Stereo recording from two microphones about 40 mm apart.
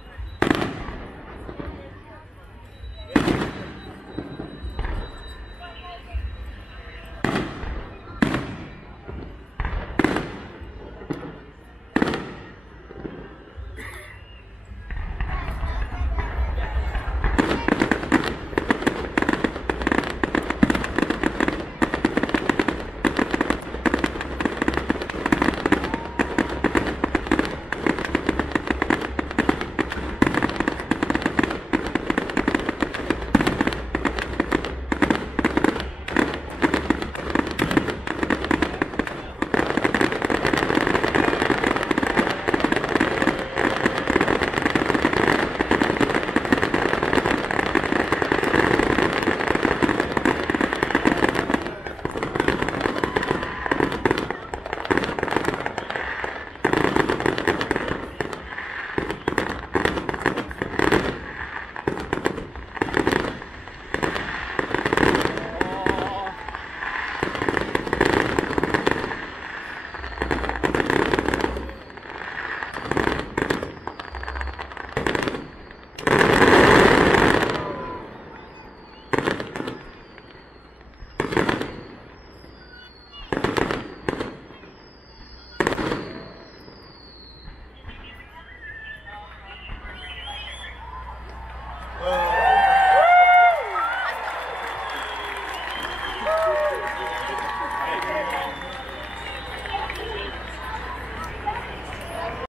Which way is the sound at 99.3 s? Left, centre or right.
Right.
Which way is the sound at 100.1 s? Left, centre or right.
Centre.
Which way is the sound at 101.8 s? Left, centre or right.
Centre.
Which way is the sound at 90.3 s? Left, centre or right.
Right.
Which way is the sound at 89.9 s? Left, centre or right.
Right.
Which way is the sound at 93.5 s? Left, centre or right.
Centre.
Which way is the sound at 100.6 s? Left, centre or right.
Centre.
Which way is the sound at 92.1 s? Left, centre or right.
Right.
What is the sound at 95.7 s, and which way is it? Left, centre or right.
Applause, centre.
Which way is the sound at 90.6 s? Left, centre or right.
Centre.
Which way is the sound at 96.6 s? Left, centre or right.
Centre.